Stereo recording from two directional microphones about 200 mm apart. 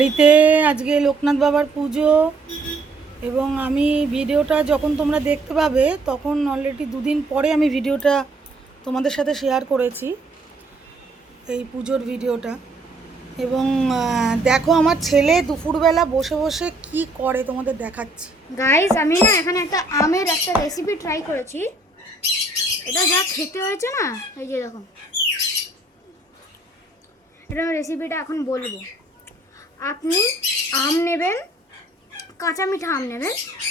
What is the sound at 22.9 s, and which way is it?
Speech, 15° left (ahead or behind).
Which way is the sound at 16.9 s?
10° right (ahead or behind).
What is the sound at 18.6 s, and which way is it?
Speech, 15° left (ahead or behind).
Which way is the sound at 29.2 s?
15° left (ahead or behind).